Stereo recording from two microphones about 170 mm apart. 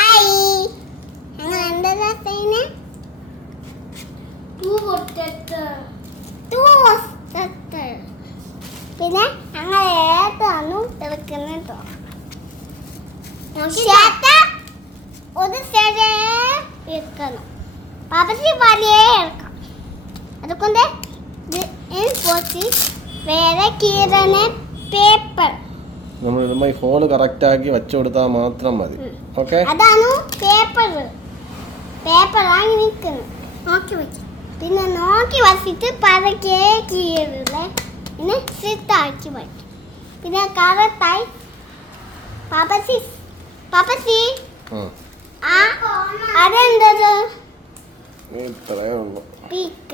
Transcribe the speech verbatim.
പിന്നെ ഞങ്ങൾ ഏതാണ് എടുക്കുന്നത് ഒരു സൈഡ് എടുക്കണം പാപ്പത്തി വലിയ എടുക്കാം അതുകൊണ്ട് പോറ്റി വേറെ കീറനെ പേപ്പർ നമ്മൾ ഈ ഹോൾ കറക്റ്റ് ആക്കി വെച്ചു കൊടുത്താൽ മാത്രം മതി. ഓക്കേ, അതാണ് പേപ്പർ. പേപ്പർ ആയി നിൽക്കുന്നു. നോക്കി വെച്ച് പിന്നെ നോക്കി വച്ചിട്ട് പതുക്കെ കീറില്ലേ പിന്നെ സിത്താക്കി വയ്ക്കും. പിന്നെ കറക്റ്റായി പാപ്പസി പാപ്പസി ആ അതെന്തത്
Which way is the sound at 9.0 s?
15° left (ahead or behind).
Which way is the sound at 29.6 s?
20° left (ahead or behind).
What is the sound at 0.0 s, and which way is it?
Child singing, 60° left (ahead or behind).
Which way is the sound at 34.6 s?
15° left (ahead or behind).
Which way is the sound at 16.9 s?
10° right (ahead or behind).